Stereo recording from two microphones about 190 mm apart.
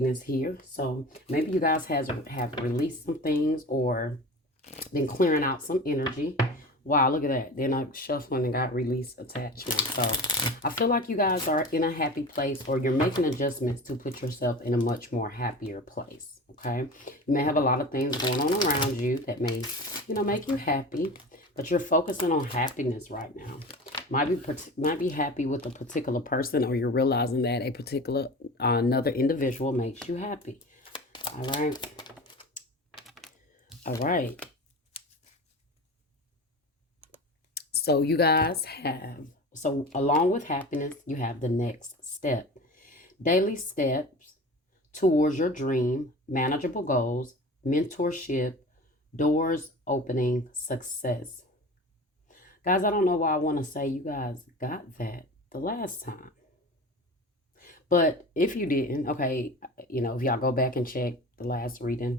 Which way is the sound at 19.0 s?
50° left (ahead or behind).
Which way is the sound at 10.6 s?
50° left (ahead or behind).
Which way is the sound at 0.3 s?
50° left (ahead or behind).